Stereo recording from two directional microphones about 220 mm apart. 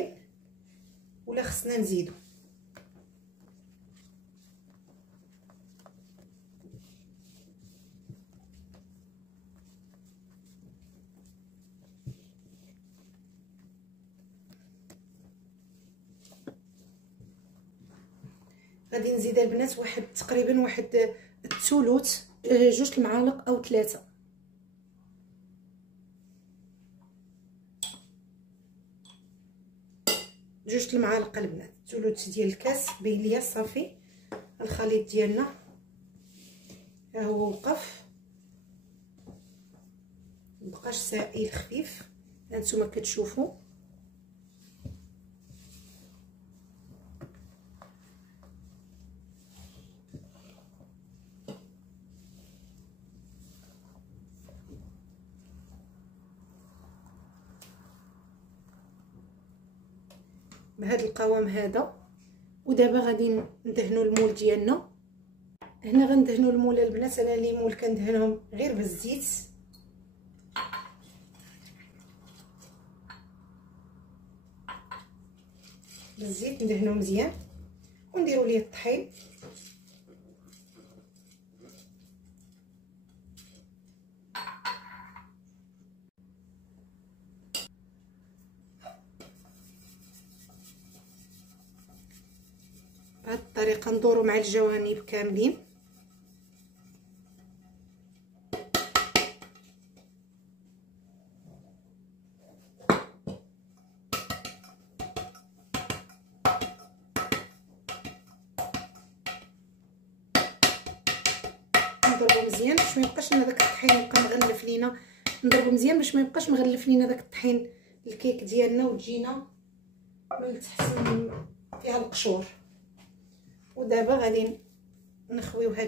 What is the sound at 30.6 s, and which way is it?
Speech, 55° right (ahead or behind).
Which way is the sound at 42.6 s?
50° right (ahead or behind).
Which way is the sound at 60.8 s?
55° right (ahead or behind).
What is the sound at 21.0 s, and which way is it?
Speech, 55° right (ahead or behind).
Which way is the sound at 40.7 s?
50° right (ahead or behind).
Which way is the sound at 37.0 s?
55° right (ahead or behind).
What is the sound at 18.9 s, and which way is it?
A woman's voice, 50° right (ahead or behind).